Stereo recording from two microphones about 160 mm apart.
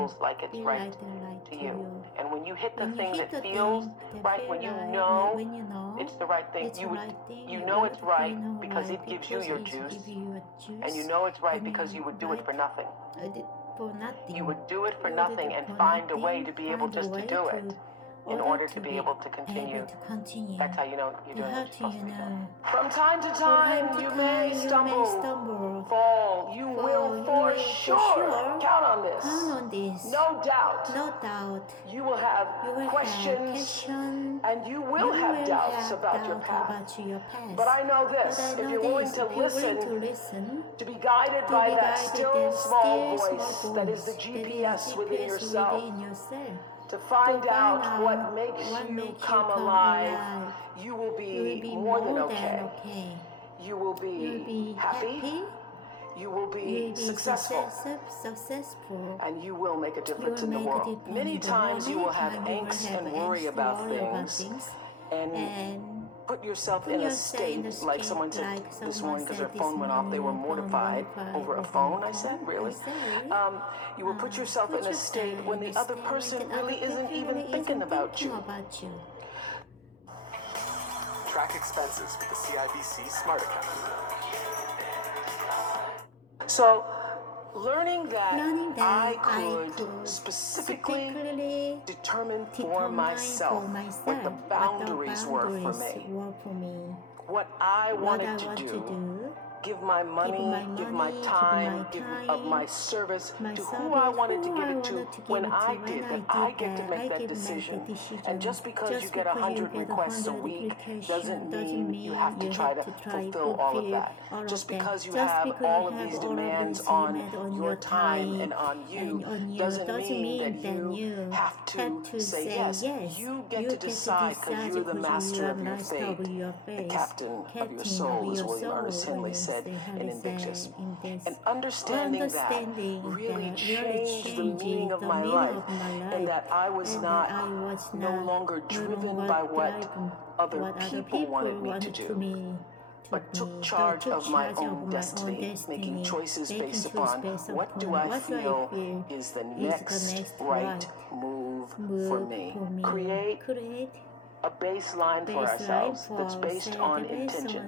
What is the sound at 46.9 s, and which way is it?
A man's voice, 30° right (ahead or behind).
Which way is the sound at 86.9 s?
30° right (ahead or behind).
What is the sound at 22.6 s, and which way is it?
A woman's voice, 30° right (ahead or behind).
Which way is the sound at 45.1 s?
30° right (ahead or behind).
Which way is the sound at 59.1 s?
30° right (ahead or behind).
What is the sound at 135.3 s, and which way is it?
A man's voice, 30° right (ahead or behind).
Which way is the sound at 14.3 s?
30° right (ahead or behind).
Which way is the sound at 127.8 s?
25° right (ahead or behind).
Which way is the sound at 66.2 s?
30° right (ahead or behind).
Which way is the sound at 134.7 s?
30° right (ahead or behind).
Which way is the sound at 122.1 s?
30° right (ahead or behind).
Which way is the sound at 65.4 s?
55° left (ahead or behind).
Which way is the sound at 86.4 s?
30° right (ahead or behind).